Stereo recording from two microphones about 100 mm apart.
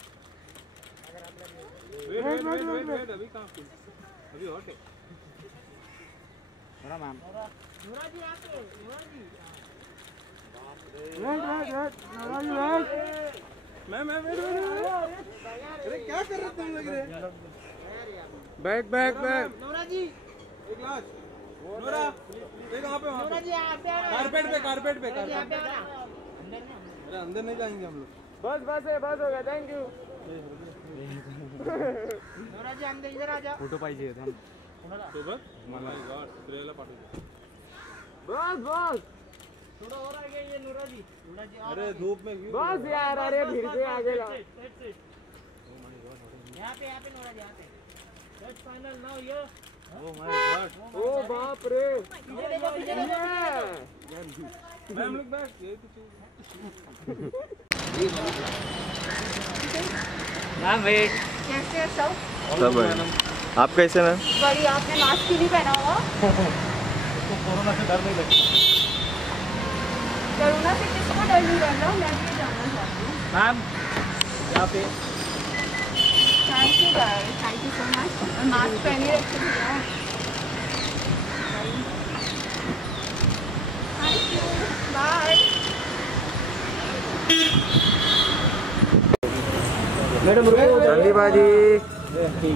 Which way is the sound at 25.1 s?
55° right (ahead or behind).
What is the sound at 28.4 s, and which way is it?
A man's voice, 35° left (ahead or behind).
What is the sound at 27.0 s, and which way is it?
Speech, 50° right (ahead or behind).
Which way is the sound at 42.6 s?
35° left (ahead or behind).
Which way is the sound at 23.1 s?
55° right (ahead or behind).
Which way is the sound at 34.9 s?
50° right (ahead or behind).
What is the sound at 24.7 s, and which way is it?
Speech, 35° right (ahead or behind).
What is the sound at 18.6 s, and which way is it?
Speech, centre (ahead or behind).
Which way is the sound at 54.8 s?
65° right (ahead or behind).